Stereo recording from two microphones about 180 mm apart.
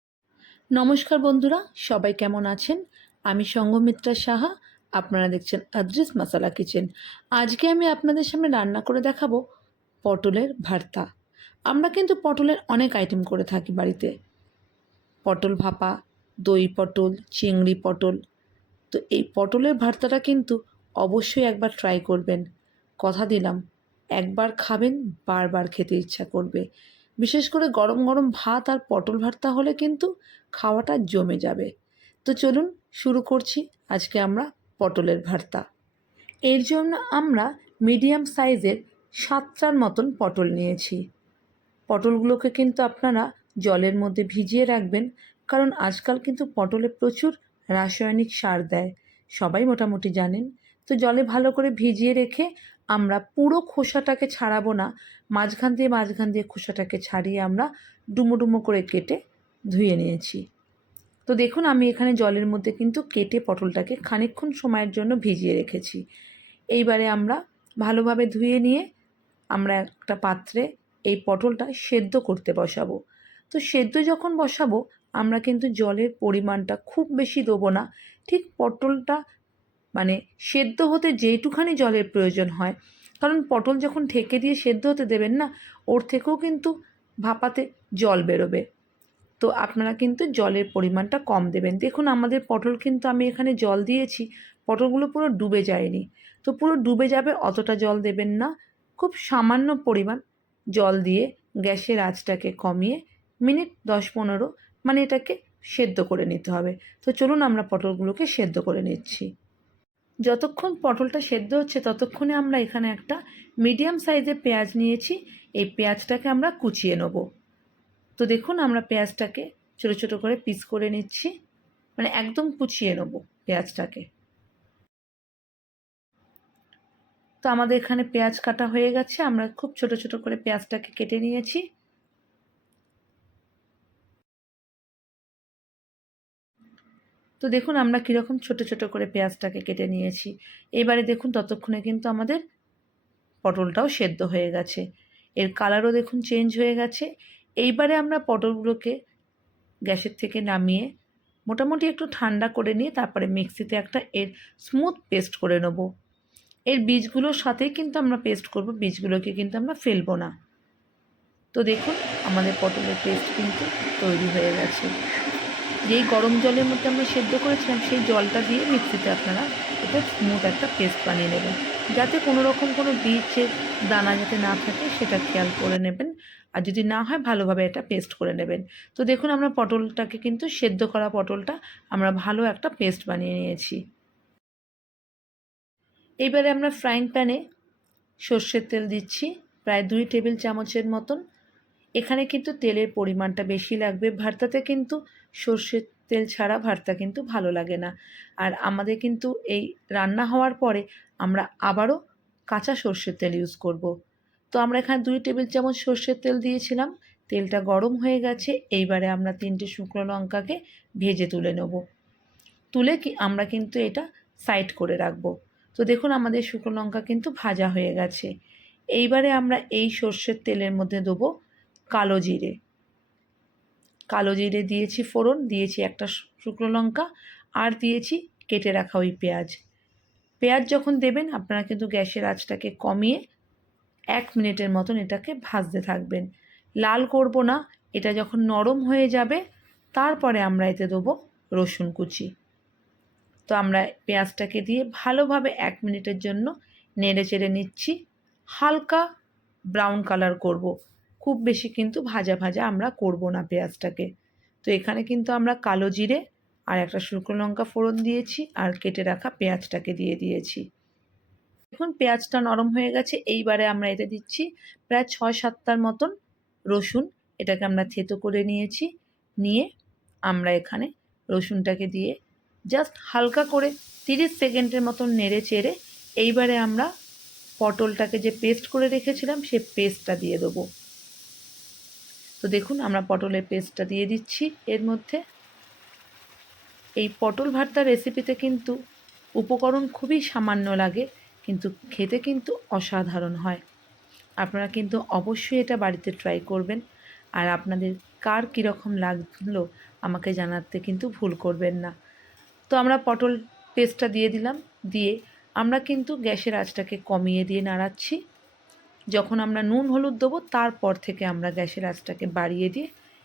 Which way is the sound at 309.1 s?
5° right (ahead or behind).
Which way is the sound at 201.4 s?
10° right (ahead or behind).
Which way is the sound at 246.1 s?
5° right (ahead or behind).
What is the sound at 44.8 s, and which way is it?
A woman's voice, 25° right (ahead or behind).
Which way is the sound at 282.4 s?
5° right (ahead or behind).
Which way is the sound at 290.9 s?
5° right (ahead or behind).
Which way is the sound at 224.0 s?
10° right (ahead or behind).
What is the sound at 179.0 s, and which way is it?
Speech, 5° right (ahead or behind).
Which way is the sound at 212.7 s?
5° right (ahead or behind).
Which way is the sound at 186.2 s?
10° right (ahead or behind).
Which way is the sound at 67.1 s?
15° right (ahead or behind).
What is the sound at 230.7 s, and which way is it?
Speech, 5° right (ahead or behind).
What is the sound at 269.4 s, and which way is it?
Speech, 10° right (ahead or behind).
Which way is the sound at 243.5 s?
5° right (ahead or behind).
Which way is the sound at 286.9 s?
5° right (ahead or behind).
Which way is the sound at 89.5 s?
15° right (ahead or behind).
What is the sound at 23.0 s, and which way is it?
A woman's voice, 30° right (ahead or behind).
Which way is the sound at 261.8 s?
10° right (ahead or behind).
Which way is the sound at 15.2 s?
35° right (ahead or behind).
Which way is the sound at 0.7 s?
40° right (ahead or behind).